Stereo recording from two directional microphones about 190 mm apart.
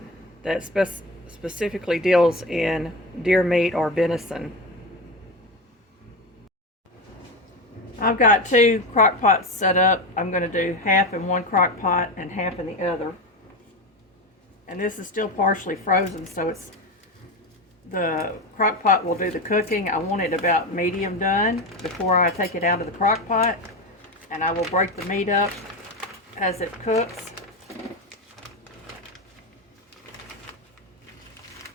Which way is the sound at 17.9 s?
45° left (ahead or behind).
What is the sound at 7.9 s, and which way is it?
A woman's voice, 45° left (ahead or behind).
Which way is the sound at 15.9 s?
45° left (ahead or behind).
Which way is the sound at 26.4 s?
35° left (ahead or behind).